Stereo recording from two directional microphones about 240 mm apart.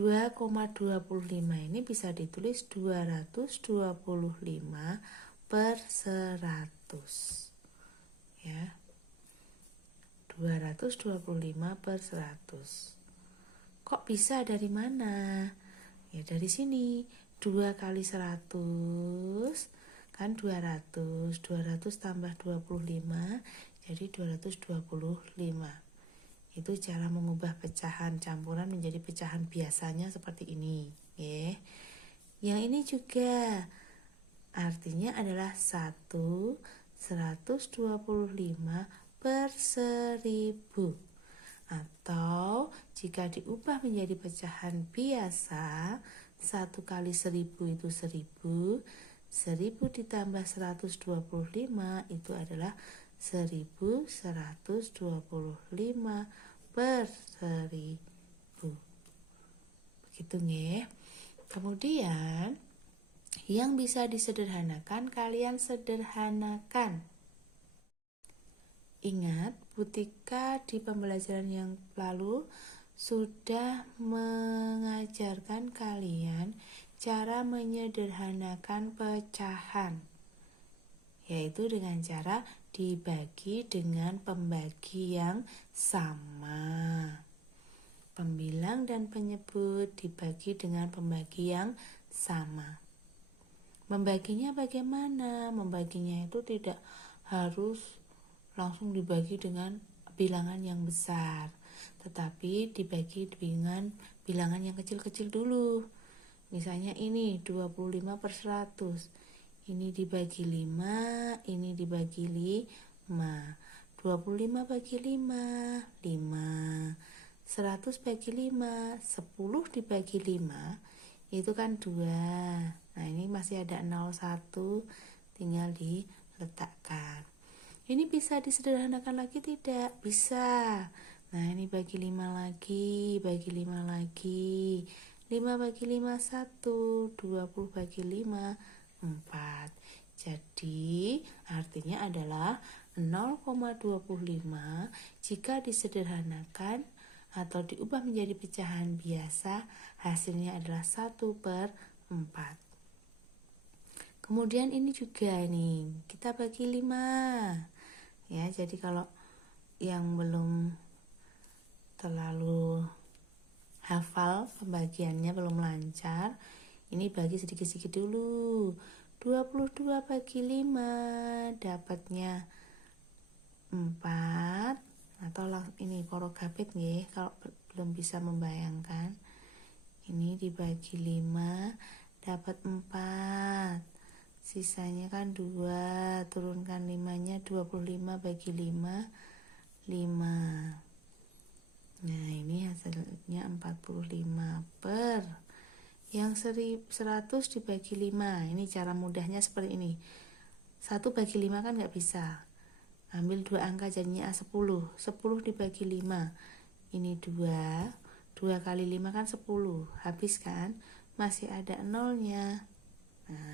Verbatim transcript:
dua koma dua lima ini bisa ditulis dua ratus dua puluh lima per seratus. Ya. dua ratus dua puluh lima per seratus. Kok bisa dari mana? Ya dari sini. dua kali seratus kan dua ratus. dua ratus tambah dua puluh lima jadi dua ratus dua puluh lima. Itu cara mengubah pecahan campuran menjadi pecahan biasanya seperti ini, ya. Yang ini juga artinya adalah satu seratus dua puluh lima per seribu. Atau jika diubah menjadi pecahan biasa, satu kali seribu itu seribu, seribu ditambah seratus dua puluh lima itu adalah seribu seratus dua puluh lima per seribu. Begitu nggih. Kemudian yang bisa disederhanakan kalian sederhanakan. Ingat, Butika di pembelajaran yang lalu sudah mengajarkan kalian cara menyederhanakan pecahan, yaitu dengan cara dibagi dengan pembagi yang sama. Pembilang dan penyebut dibagi dengan pembagi yang sama. Membaginya bagaimana? Membaginya itu tidak harus langsung dibagi dengan bilangan yang besar, tetapi dibagi dengan bilangan yang kecil-kecil dulu. Misalnya ini dua puluh lima per seratus. Ini dibagi lima, ini dibagi lima. dua puluh lima bagi lima, lima. seratus bagi lima, sepuluh dibagi lima, itu kan dua. Nah, ini masih ada nol satu, tinggal diletakkan. Ini bisa disederhanakan lagi tidak? Bisa. Nah, ini bagi lima lagi, bagi lima lagi. lima bagi lima, satu. dua puluh bagi lima, empat. Jadi, artinya adalah nol koma dua lima jika disederhanakan atau diubah menjadi pecahan biasa, hasilnya adalah satu per empat. Kemudian ini juga nih, kita bagi lima. Ya, jadi kalau yang belum terlalu hafal pembagiannya, belum lancar, ini bagi sedikit-sedikit dulu. dua puluh dua bagi lima dapatnya empat, atau ini porogapit nih, kalau belum bisa membayangkan. Ini dibagi lima dapat empat. Sisanya kan dua, turunkan limanya, dua puluh lima bagi lima, lima. Nah, ini hasilnya empat puluh lima per yang seratus dibagi lima. Ini cara mudahnya seperti ini. satu bagi lima kan nggak bisa. Ambil dua angka jadinya sepuluh. sepuluh dibagi lima. Ini dua. dua kali lima kan sepuluh. Habis kan? Masih ada nolnya. Nah,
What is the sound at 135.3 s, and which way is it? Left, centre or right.
Speech, right.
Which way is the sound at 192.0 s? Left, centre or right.
Right.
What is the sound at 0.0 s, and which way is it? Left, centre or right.
Speech, right.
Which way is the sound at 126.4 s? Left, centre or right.
Right.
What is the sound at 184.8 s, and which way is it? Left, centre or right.
Speech, right.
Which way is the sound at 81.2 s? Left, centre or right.
Right.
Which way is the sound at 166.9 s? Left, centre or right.
Right.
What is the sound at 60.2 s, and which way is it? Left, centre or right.
A woman's voice, right.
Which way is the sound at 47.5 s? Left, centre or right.
Right.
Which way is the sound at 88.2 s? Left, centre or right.
Right.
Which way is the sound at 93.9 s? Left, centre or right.
Right.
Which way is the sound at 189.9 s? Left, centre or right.
Right.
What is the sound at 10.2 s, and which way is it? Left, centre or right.
Speech, right.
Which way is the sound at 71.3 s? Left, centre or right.
Right.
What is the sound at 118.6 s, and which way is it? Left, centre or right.
Speech, right.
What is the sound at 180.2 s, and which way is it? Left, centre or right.
Speech, right.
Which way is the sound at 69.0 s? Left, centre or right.
Right.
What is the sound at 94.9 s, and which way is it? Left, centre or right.
Speech, right.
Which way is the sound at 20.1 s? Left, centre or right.
Right.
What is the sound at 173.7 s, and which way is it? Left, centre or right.
Speech, right.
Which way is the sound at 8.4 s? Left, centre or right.
Right.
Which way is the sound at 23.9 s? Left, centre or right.
Right.